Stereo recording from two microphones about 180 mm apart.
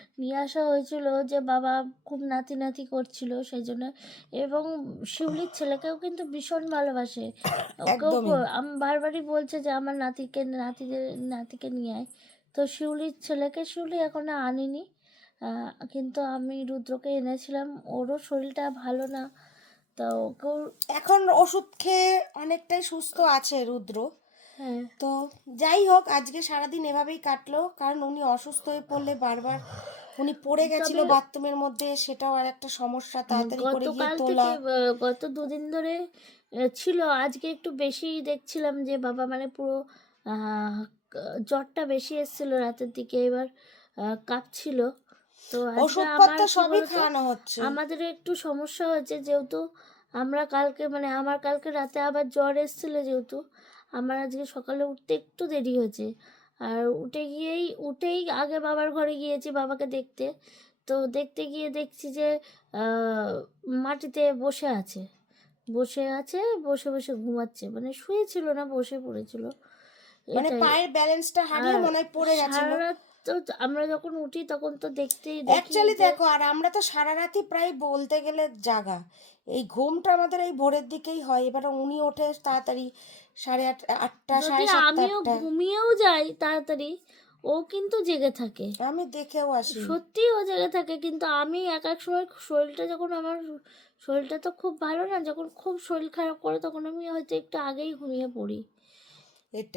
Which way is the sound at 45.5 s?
40° left (ahead or behind).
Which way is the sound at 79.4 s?
40° left (ahead or behind).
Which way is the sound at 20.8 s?
40° left (ahead or behind).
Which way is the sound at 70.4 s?
40° left (ahead or behind).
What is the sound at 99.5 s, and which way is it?
A woman's voice, 40° left (ahead or behind).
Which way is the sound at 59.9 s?
Centre (ahead or behind).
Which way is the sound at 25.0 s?
45° left (ahead or behind).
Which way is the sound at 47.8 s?
Centre (ahead or behind).